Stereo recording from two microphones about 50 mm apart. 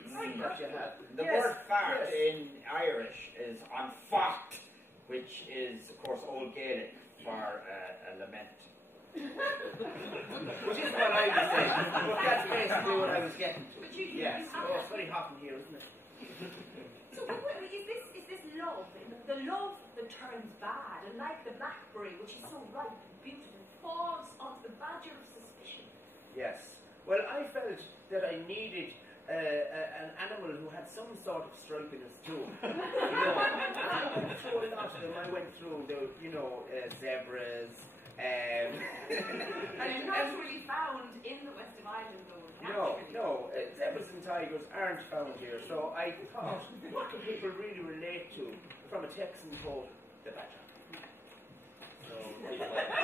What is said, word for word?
that you have. The yes, word fart yes. in Irish is an fart, which is, of course, Old Gaelic for uh, a lament. Which is what I was saying. But that's basically what I was getting to. But you, you, yes. You oh, it's very hot in here, isn't it? So is this is this love? The love that turns bad, and like the blackberry, which is so ripe and beautiful, falls onto the badger of suspicion. Yes. Well, I felt that I needed uh, uh, an animal who had some sort of stripiness too. You know, I went through a lot of them. I went through the, you know, uh, zebras. Um, and they're not really found in the West of Ireland, though. Naturally. No, no. Uh, zebras and tigers aren't found here. So I thought, what can people really relate to from a Texan poet? The badger. So.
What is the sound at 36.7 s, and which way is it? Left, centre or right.
Speech, left.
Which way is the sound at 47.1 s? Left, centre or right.
Left.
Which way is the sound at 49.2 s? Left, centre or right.
Centre.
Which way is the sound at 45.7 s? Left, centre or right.
Centre.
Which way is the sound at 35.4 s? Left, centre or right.
Right.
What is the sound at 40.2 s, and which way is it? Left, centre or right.
A woman's voice, right.